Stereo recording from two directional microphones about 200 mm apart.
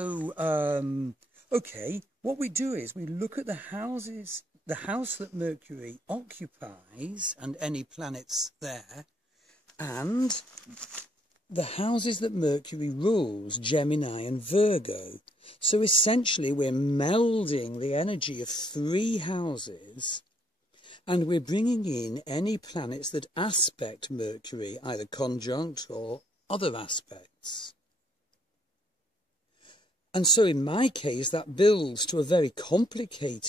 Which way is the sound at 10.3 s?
5° left (ahead or behind).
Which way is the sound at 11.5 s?
30° left (ahead or behind).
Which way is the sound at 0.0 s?
5° right (ahead or behind).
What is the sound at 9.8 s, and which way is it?
Speech, 15° left (ahead or behind).